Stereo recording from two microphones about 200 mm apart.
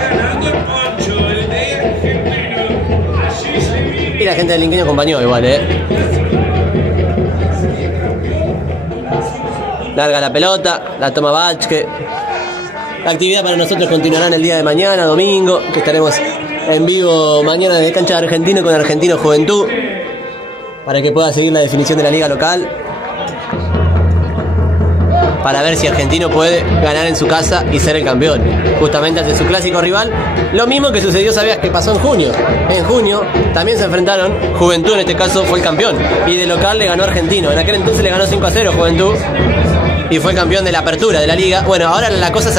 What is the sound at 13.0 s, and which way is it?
A man's voice, 25° left (ahead or behind).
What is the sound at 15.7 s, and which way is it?
Speech, 20° left (ahead or behind).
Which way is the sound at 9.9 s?
5° left (ahead or behind).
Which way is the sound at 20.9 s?
25° left (ahead or behind).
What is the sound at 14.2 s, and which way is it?
Speech, 15° left (ahead or behind).